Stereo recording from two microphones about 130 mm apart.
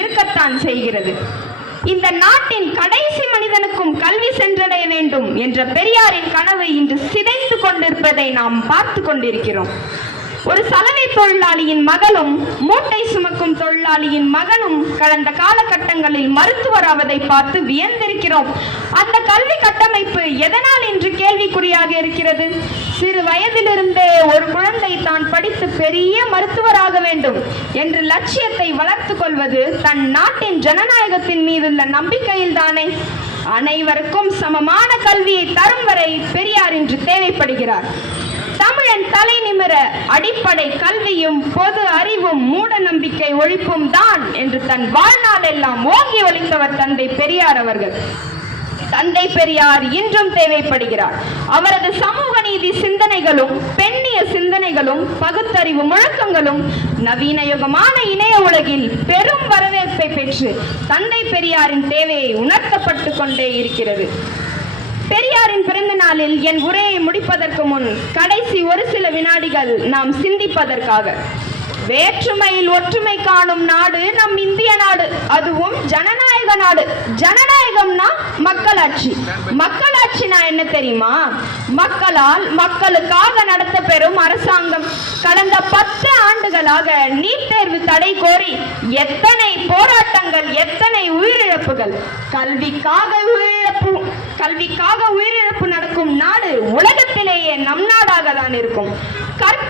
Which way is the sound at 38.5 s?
40° right (ahead or behind).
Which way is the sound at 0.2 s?
45° right (ahead or behind).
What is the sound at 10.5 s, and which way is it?
A woman's voice, 45° right (ahead or behind).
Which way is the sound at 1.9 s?
45° right (ahead or behind).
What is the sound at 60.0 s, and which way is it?
A woman's voice, 45° right (ahead or behind).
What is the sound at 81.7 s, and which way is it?
A woman's voice, 40° right (ahead or behind).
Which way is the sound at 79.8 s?
40° right (ahead or behind).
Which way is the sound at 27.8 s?
45° right (ahead or behind).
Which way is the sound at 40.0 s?
40° right (ahead or behind).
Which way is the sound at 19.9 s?
45° right (ahead or behind).